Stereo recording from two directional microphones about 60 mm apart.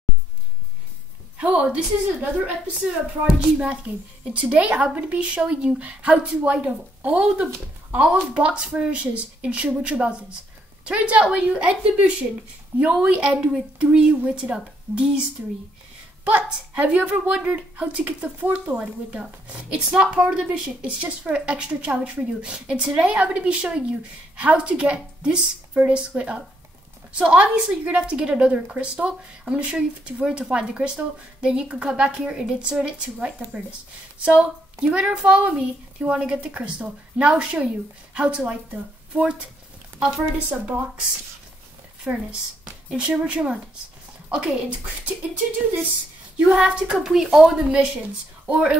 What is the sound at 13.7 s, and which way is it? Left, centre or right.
Speech, centre.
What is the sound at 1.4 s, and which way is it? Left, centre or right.
Speech, centre.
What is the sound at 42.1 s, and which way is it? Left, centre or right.
A woman's voice, centre.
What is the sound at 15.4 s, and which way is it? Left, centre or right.
Speech, right.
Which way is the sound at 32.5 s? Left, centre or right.
Centre.